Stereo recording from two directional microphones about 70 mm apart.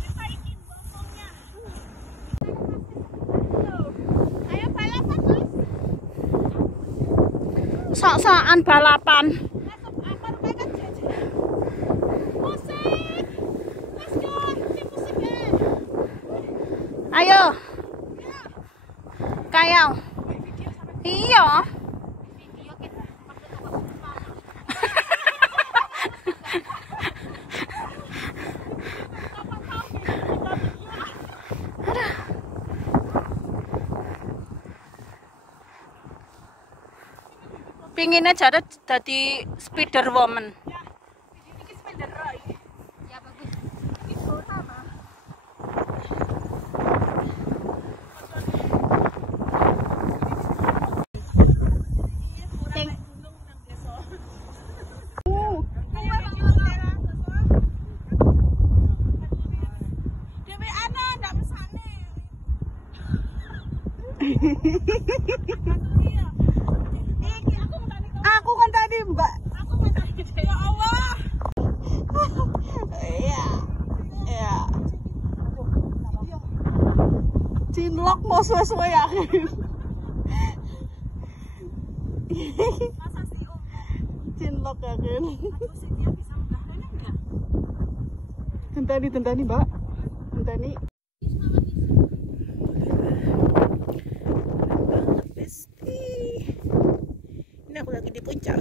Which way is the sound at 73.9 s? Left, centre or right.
Right.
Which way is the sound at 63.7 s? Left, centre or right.
Right.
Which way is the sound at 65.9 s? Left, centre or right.
Right.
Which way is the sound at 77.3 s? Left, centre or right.
Right.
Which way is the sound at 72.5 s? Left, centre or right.
Right.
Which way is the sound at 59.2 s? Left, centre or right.
Right.